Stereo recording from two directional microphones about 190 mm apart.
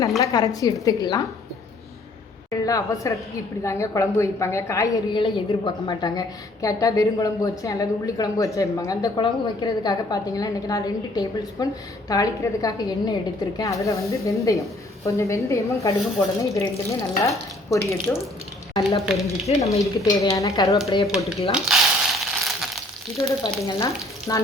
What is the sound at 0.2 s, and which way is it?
A woman's voice, 20° left (ahead or behind).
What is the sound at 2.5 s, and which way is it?
A woman's voice, 20° left (ahead or behind).